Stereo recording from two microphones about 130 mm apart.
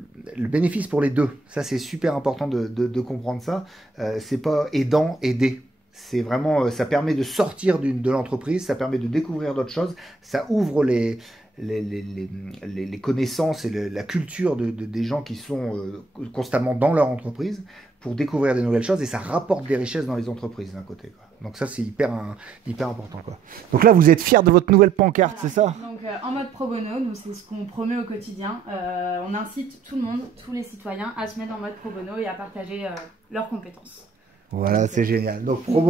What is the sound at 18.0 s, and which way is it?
Speech, 5° left (ahead or behind).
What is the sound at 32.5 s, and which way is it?
Speech, 10° right (ahead or behind).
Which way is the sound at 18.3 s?
10° right (ahead or behind).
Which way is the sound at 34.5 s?
70° right (ahead or behind).